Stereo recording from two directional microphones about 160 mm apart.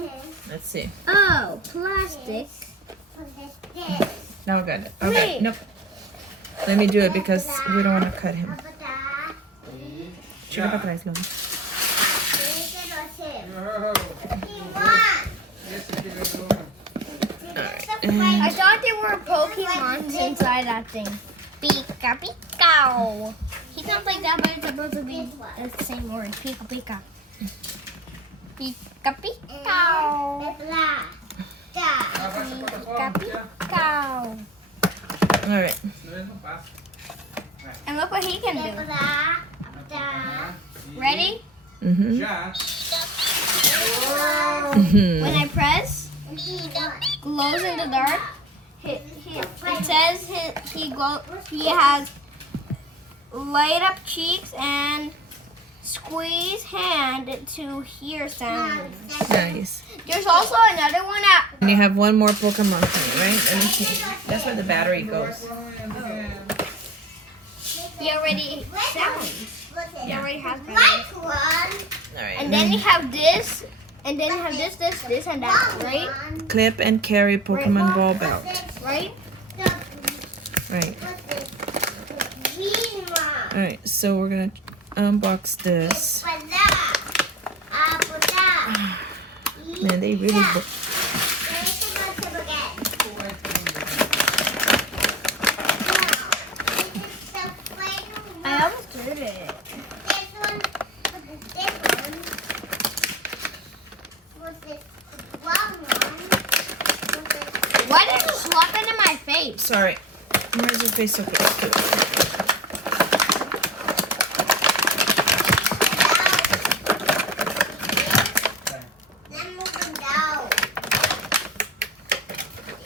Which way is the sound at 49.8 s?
5° right (ahead or behind).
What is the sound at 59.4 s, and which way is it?
Speech, 90° right.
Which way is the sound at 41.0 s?
5° right (ahead or behind).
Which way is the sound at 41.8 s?
60° right (ahead or behind).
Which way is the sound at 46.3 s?
Centre (ahead or behind).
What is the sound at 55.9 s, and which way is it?
A woman's voice, 5° right (ahead or behind).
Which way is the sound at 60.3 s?
5° right (ahead or behind).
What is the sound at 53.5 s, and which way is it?
Child singing, 5° right (ahead or behind).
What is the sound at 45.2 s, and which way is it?
Music, 5° right (ahead or behind).